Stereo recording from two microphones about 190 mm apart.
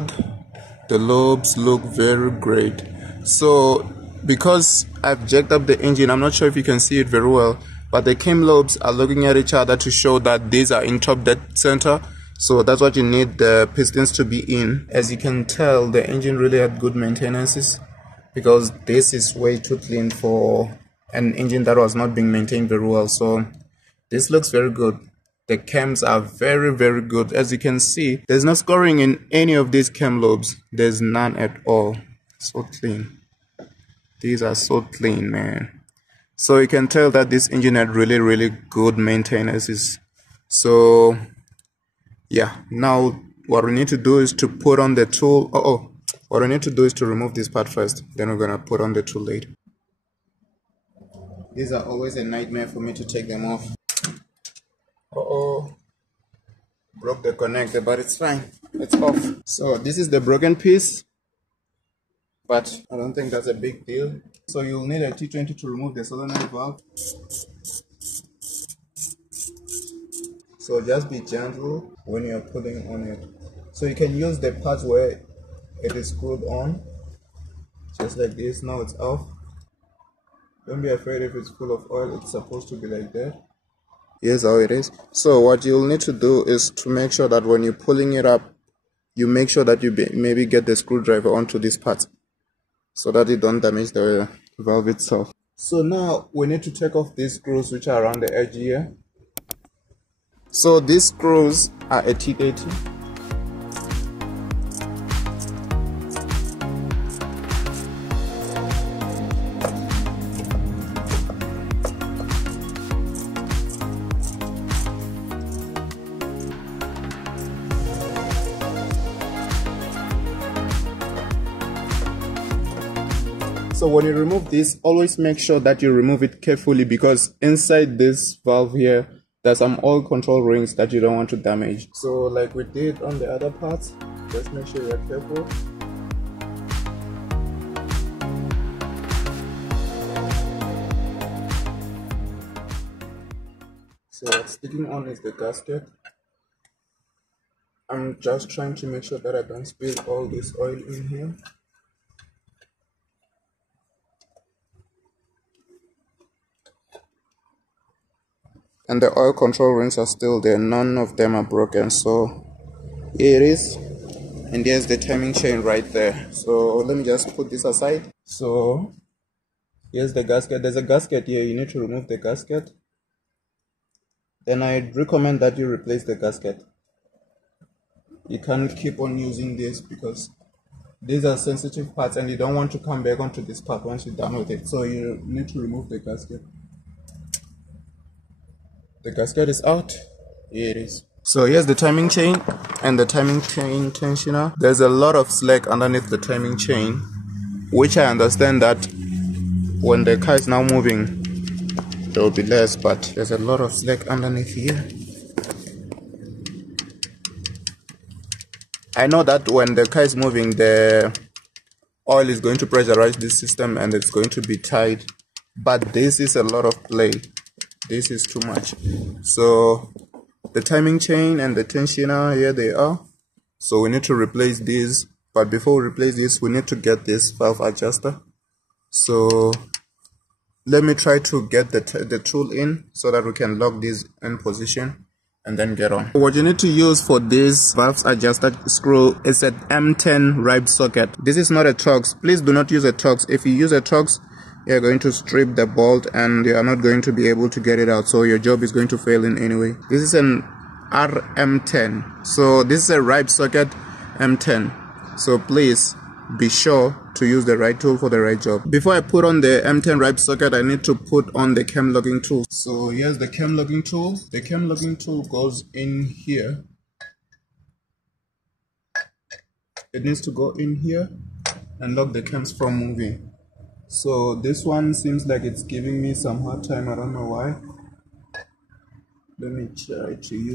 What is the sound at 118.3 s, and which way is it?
Music, centre (ahead or behind).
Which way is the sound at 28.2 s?
10° left (ahead or behind).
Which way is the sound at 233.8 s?
15° right (ahead or behind).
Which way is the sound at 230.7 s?
20° right (ahead or behind).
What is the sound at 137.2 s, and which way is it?
Music, centre (ahead or behind).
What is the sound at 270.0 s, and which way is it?
Speech, 45° left (ahead or behind).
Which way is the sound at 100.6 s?
25° left (ahead or behind).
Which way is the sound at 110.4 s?
Centre (ahead or behind).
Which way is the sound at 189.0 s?
30° left (ahead or behind).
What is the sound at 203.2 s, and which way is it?
Speech, 20° right (ahead or behind).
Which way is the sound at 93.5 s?
20° left (ahead or behind).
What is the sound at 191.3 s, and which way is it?
Speech, centre (ahead or behind).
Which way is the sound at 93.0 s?
15° left (ahead or behind).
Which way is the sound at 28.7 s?
Centre (ahead or behind).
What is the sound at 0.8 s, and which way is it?
Speech, 30° right (ahead or behind).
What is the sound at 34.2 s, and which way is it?
Speech, centre (ahead or behind).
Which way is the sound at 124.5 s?
45° right (ahead or behind).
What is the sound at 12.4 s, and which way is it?
Speech, 25° right (ahead or behind).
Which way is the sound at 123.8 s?
25° right (ahead or behind).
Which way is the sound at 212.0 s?
15° right (ahead or behind).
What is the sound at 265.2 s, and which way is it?
Speech, 45° left (ahead or behind).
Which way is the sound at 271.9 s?
35° left (ahead or behind).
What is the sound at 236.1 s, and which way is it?
Speech, 15° left (ahead or behind).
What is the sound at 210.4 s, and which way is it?
Speech, 10° right (ahead or behind).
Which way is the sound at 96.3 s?
20° left (ahead or behind).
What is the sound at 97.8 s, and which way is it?
Speech, 10° left (ahead or behind).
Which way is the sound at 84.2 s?
15° left (ahead or behind).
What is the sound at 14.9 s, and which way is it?
Speech, centre (ahead or behind).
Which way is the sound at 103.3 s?
Centre (ahead or behind).